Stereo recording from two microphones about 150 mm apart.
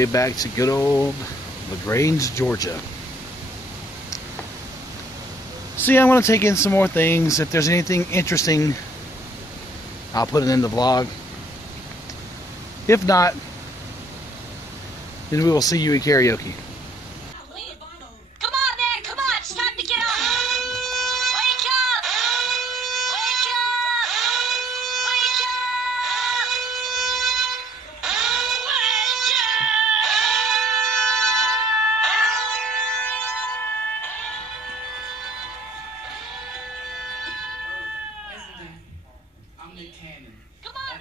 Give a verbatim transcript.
Back to good old LaGrange, Georgia. See, I'm going to take in some more things. If there's anything interesting, I'll put it in the vlog. If not, then we will see you in karaoke. Come on, man, come on, it's time to get up. Wake up! Wake up! Wake up! Wake up! I'm Nick Cannon.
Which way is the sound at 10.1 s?
25° left (ahead or behind).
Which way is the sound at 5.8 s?
15° left (ahead or behind).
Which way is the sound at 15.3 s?
25° left (ahead or behind).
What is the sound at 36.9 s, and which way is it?
Music, centre (ahead or behind).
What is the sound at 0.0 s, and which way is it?
Speech, 20° left (ahead or behind).